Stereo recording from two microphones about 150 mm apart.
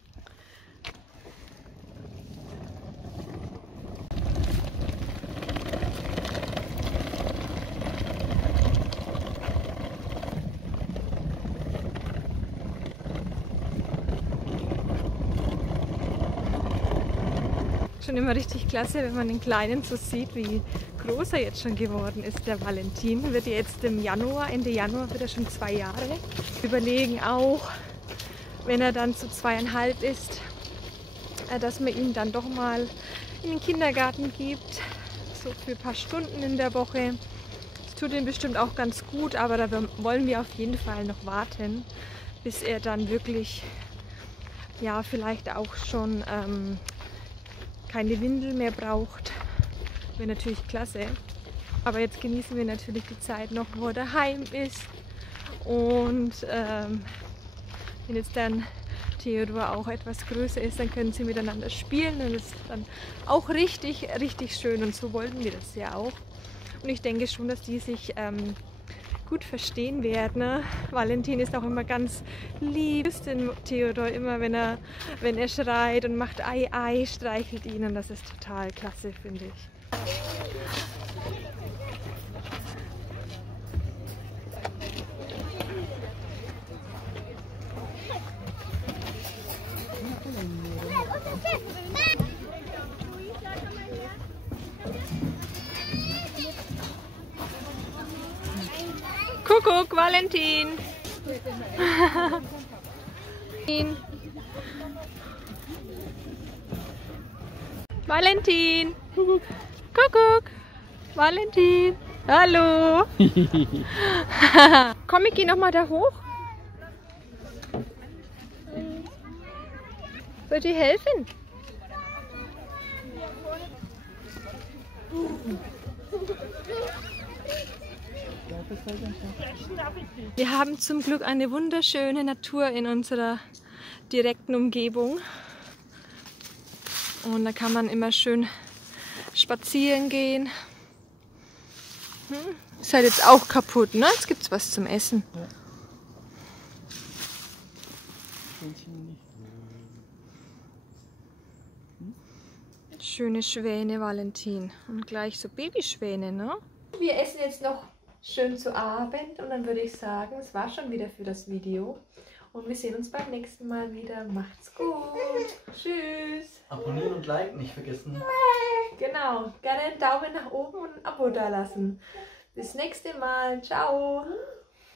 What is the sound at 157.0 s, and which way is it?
A woman's voice, 35° right (ahead or behind).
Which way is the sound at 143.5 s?
Centre (ahead or behind).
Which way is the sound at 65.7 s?
Centre (ahead or behind).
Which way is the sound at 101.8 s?
5° right (ahead or behind).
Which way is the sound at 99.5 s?
Centre (ahead or behind).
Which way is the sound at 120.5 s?
5° left (ahead or behind).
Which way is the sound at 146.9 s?
5° left (ahead or behind).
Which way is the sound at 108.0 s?
Centre (ahead or behind).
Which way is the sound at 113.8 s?
5° left (ahead or behind).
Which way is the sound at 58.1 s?
Centre (ahead or behind).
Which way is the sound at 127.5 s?
85° left.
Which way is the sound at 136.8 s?
10° right (ahead or behind).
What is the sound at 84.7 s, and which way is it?
Vehicle, 65° left (ahead or behind).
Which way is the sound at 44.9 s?
Centre (ahead or behind).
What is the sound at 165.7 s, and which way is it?
A woman's voice, 20° right (ahead or behind).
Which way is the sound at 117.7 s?
50° left (ahead or behind).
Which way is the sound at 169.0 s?
20° right (ahead or behind).